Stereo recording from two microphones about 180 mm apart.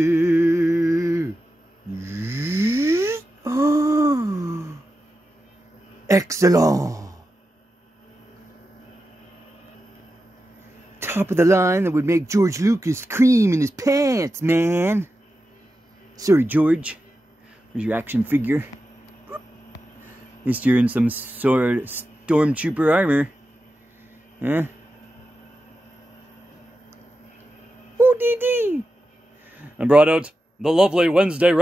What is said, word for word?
Excellent. Top of the line that would make George Lucas cream in his pants, man. Sorry, George. Here's your action figure. At least you're in some sort of stormtrooper armor. Huh? Oh, dee dee. And brought out the lovely Wednesday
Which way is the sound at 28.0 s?
10° right (ahead or behind).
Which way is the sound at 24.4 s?
10° right (ahead or behind).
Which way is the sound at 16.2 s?
15° right (ahead or behind).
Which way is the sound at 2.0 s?
15° right (ahead or behind).